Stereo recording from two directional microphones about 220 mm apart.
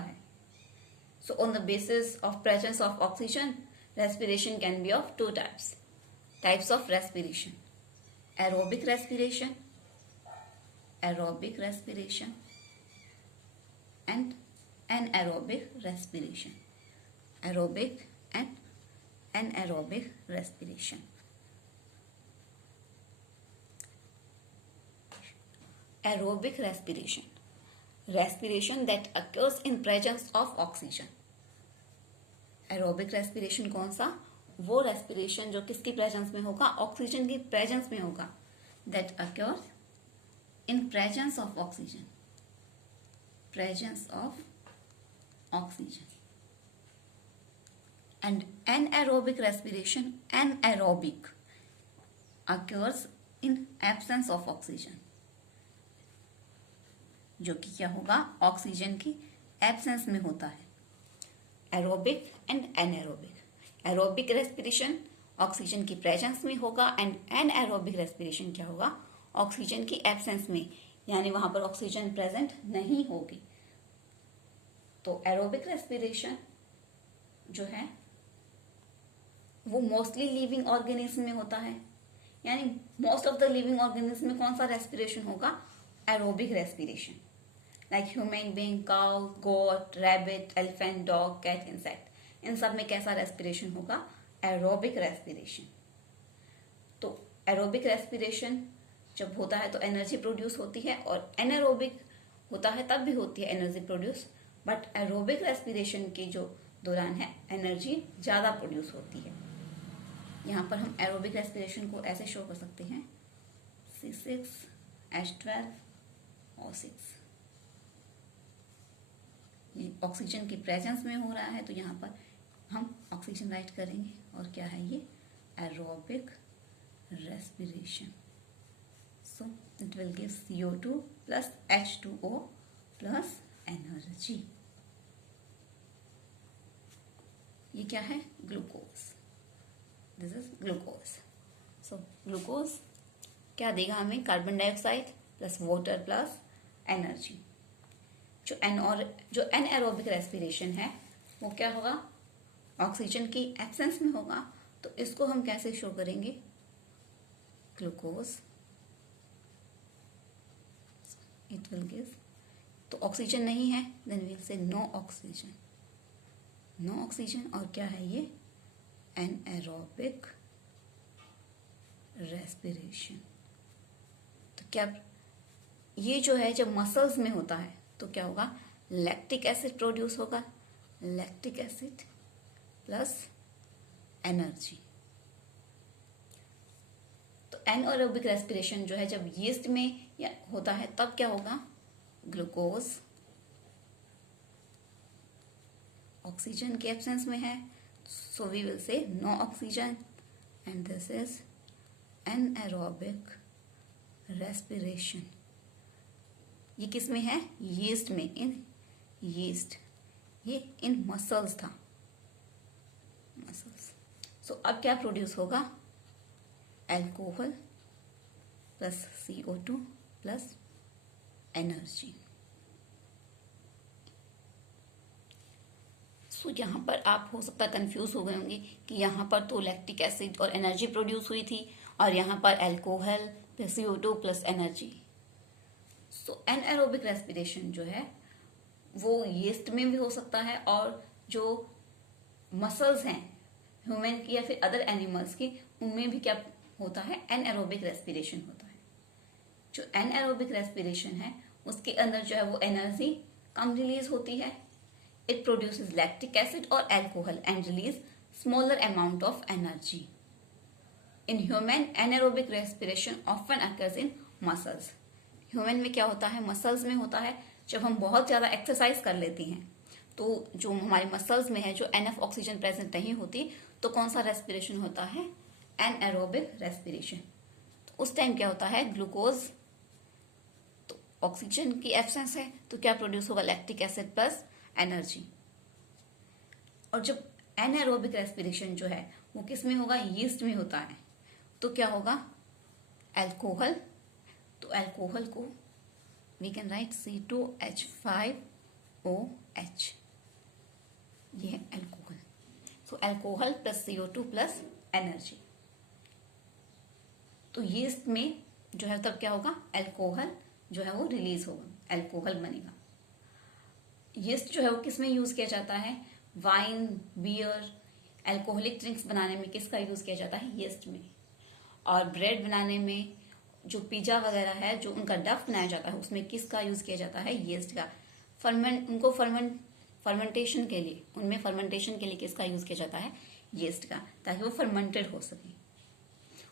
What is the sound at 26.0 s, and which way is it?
A woman's voice, 40° left (ahead or behind).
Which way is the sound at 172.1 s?
40° left (ahead or behind).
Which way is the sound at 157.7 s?
40° left (ahead or behind).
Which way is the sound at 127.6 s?
50° left (ahead or behind).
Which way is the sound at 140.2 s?
45° left (ahead or behind).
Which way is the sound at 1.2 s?
45° left (ahead or behind).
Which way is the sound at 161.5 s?
40° left (ahead or behind).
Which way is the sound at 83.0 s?
45° left (ahead or behind).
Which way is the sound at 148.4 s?
40° left (ahead or behind).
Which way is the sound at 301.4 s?
40° left (ahead or behind).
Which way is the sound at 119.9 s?
50° left (ahead or behind).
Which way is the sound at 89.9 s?
40° left (ahead or behind).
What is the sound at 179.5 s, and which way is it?
A woman's voice, 40° left (ahead or behind).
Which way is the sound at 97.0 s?
40° left (ahead or behind).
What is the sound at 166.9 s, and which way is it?
A woman's voice, 40° left (ahead or behind).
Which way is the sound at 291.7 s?
40° left (ahead or behind).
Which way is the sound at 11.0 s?
50° left (ahead or behind).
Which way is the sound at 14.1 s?
50° left (ahead or behind).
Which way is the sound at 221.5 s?
40° left (ahead or behind).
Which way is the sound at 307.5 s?
45° left (ahead or behind).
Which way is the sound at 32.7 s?
45° left (ahead or behind).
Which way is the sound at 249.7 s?
45° left (ahead or behind).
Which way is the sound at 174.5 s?
40° left (ahead or behind).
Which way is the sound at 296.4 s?
40° left (ahead or behind).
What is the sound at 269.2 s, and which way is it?
A woman's voice, 40° left (ahead or behind).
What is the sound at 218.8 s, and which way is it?
A woman's voice, 40° left (ahead or behind).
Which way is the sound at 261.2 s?
40° left (ahead or behind).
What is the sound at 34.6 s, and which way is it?
A woman's voice, 25° left (ahead or behind).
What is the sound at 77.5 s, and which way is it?
Speech, 40° left (ahead or behind).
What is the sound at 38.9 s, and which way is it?
A woman's voice, 55° left (ahead or behind).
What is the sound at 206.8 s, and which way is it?
A woman's voice, 40° left (ahead or behind).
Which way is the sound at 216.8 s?
40° left (ahead or behind).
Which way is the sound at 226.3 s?
35° left (ahead or behind).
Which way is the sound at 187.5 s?
40° left (ahead or behind).